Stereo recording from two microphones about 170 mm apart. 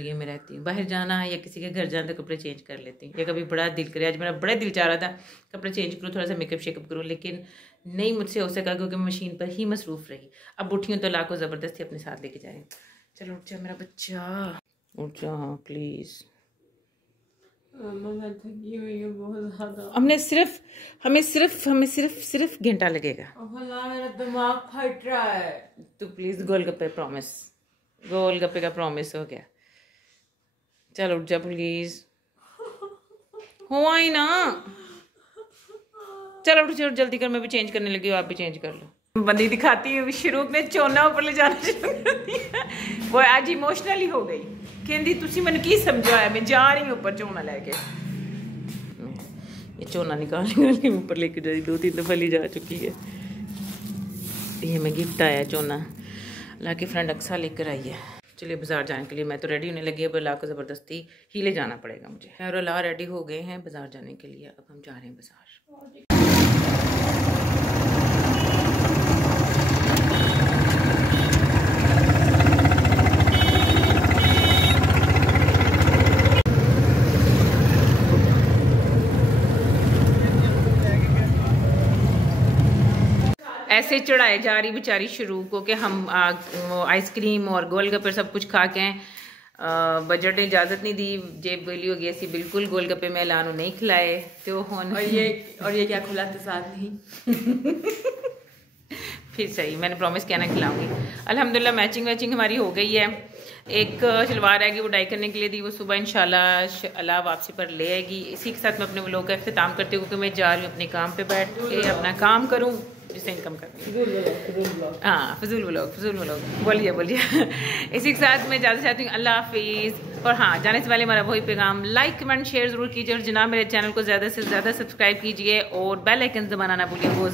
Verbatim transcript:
मैं रहती हूँ। बाहर जाना या किसी के घर जाना तो कपड़े चेंज कर लेती हूँ, या कभी बड़ा दिल करे, आज मेरा बड़ा दिल चाह रहा था कपड़े चेंज करूँ, थोड़ा सा मेकअप शेकअप करूँ, लेकिन नहीं मुझसे हो सका क्योंकि मैं मशीन पर ही मसरूफ़ रही। अब उठी हूँ तो लाखों ज़बरदस्ती अपने साथ लेके जा रही हूँ। चलो उठ जा मेरा बच्चा, उठ जा प्लीज़। मैं थकी हुई हूँ बहुत ज़्यादा। हमने सिर्फ हमें सिर्फ हमें सिर्फ सिर्फ घंटा लगेगा। मेरा दिमाग फट रहा है। तो प्लीज़ गोलगप्पे प्रॉमिस, गोलगप्पे का प्रॉमिस हो गया। चलो उठ जा प्लीज़, हुआ ही ना। चलो उठ जा, जल्दी कर, मैं भी चेंज करने लगी हूँ, आप भी चेंज कर लो। बंदी दिखाती हूँ, शुरू में चोना ऊपर ले जाना शुरू कर दिया, वो आज इमोशनली हो गई, कहती तुसी मैंने की समझाया, मैं जा रही हूँ ऊपर चोना लेके। ये चोना निकाल निकाल के ऊपर लेके जा रही, दो तीन दफा ले जा चुकी है। ये मैं गिफ्ट आया चोना, ला के फ्रेंड अक्सा लेकर आई है। चलिए बाजार जाने के लिए मैं तो रेडी होने लगी है, अल्लाह को ज़बरदस्ती ही ले जाना पड़ेगा मुझे। और अल्लाह रेडी हो गए हैं बाजार जाने के लिए, अब हम जा रहे हैं बाजार। ऐसे चढ़ाए जा रही बेचारी शुरू को कि हम आइसक्रीम और गोलगप्पे सब कुछ खा के बजट ने इजाजत नहीं दी, जेब गली हो गई ऐसी, बिल्कुल गोलगप्पे में लानू नहीं खिलाए तो और ये और ये क्या खुला तो साथ नहीं फिर सही, मैंने प्रॉमिस किया ना खिलाऊंगी। अल्हम्दुलिल्लाह मैचिंग वैचिंग हमारी हो गई है। एक शलवार आएगी वो डाई करने के लिए दी, वो सुबह इंशाल्लाह अल्लाह वापसी पर ले आएगी। इसी के साथ मैं अपने व्लॉग का इख्तिताम करती हूँ क्योंकि मैं जा रही हूँ अपने काम पे बैठ के अपना काम करूँ जिससे इनकम करनी। हाँ फजूल व्लॉग, फजूल व्लॉग, बोलिए बोलिए। इसी के साथ मैं ज़्यादा चाहती हूँ अल्लाह हाफिज़। और हाँ, जाने से पहले हमारा वही पैगाम, लाइक कमेंट शेयर ज़रूर कीजिए और जनाब मेरे चैनल को ज़्यादा से ज़्यादा सब्सक्राइब कीजिए और बेल आइकन दबाना ना भूलिए।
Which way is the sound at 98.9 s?
Centre (ahead or behind).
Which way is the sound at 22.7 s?
20° left (ahead or behind).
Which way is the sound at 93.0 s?
20° right (ahead or behind).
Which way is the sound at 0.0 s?
5° left (ahead or behind).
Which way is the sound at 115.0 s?
Centre (ahead or behind).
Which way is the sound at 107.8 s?
5° left (ahead or behind).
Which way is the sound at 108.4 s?
5° right (ahead or behind).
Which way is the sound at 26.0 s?
15° right (ahead or behind).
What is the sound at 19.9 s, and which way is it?
A woman's voice, 35° left (ahead or behind).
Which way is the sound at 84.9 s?
5° left (ahead or behind).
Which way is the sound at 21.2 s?
55° left (ahead or behind).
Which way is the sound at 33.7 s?
5° right (ahead or behind).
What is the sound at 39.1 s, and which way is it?
Speech, 5° left (ahead or behind).